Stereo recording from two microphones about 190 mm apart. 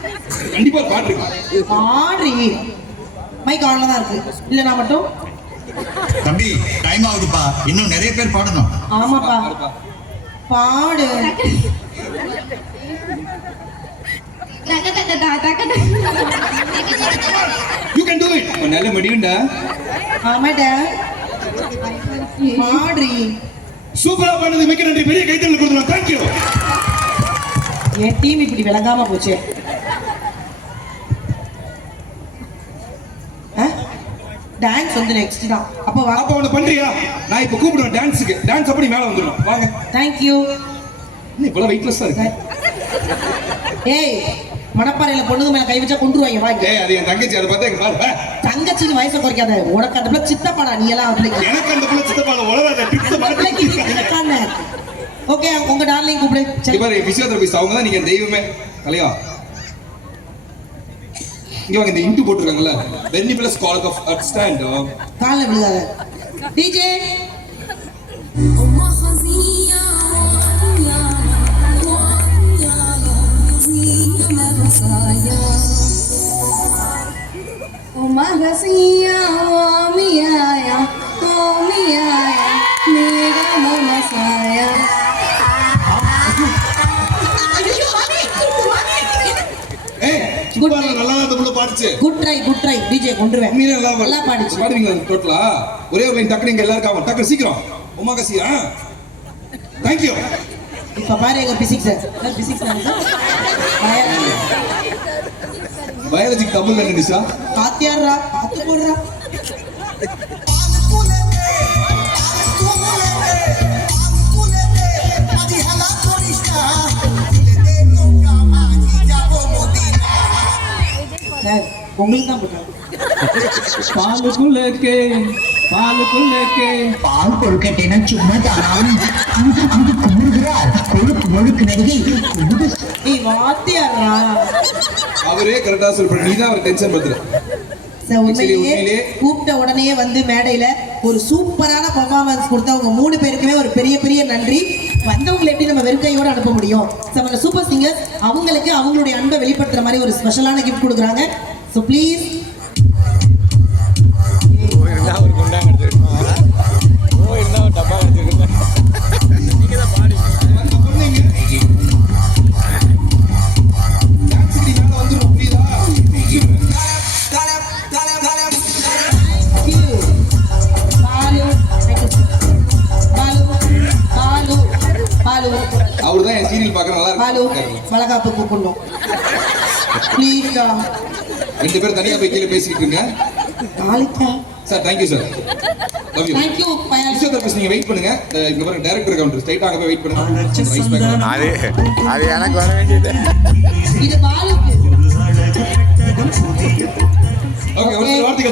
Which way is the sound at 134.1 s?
20° left (ahead or behind).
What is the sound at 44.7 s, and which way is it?
A man's voice, 65° right (ahead or behind).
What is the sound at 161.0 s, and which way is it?
Music, 60° right (ahead or behind).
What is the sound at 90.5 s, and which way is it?
A man's voice, 60° right (ahead or behind).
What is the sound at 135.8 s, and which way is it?
A woman's voice, 60° right (ahead or behind).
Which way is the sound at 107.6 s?
60° right (ahead or behind).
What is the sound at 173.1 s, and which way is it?
Music, 60° right (ahead or behind).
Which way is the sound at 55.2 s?
65° right (ahead or behind).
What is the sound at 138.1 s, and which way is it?
A woman's voice, 60° right (ahead or behind).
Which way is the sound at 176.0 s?
55° right (ahead or behind).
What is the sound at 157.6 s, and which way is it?
Music, 30° left (ahead or behind).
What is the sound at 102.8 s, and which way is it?
Speech, 25° left (ahead or behind).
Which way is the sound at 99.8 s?
60° right (ahead or behind).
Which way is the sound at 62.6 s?
60° right (ahead or behind).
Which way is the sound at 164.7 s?
60° right (ahead or behind).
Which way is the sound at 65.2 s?
60° right (ahead or behind).